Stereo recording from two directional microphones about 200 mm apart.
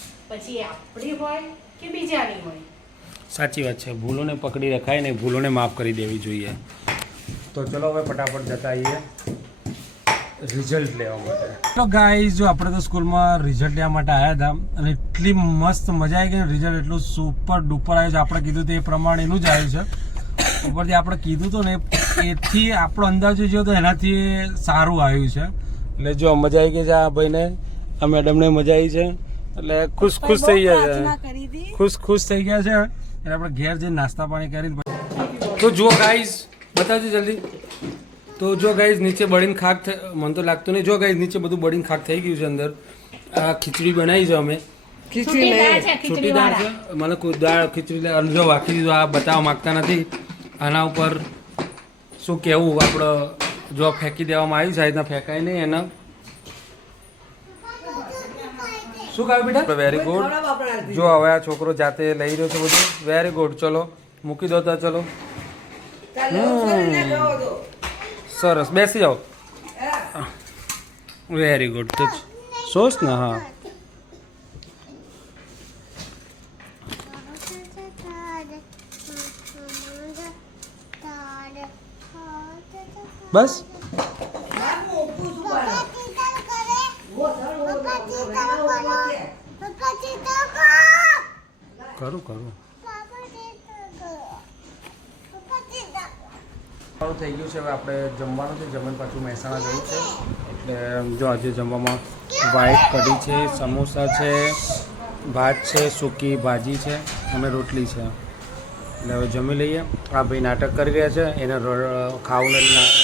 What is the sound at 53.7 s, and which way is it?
A man's voice, centre (ahead or behind).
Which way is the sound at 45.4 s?
30° left (ahead or behind).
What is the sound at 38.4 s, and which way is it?
A man's voice, 10° left (ahead or behind).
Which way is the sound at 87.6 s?
10° right (ahead or behind).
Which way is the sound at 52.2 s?
5° right (ahead or behind).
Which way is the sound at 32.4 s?
25° right (ahead or behind).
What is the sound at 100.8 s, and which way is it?
Speech, 10° left (ahead or behind).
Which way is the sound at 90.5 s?
10° right (ahead or behind).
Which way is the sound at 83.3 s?
20° right (ahead or behind).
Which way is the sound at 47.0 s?
Centre (ahead or behind).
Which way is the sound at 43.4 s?
20° left (ahead or behind).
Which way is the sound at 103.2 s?
10° left (ahead or behind).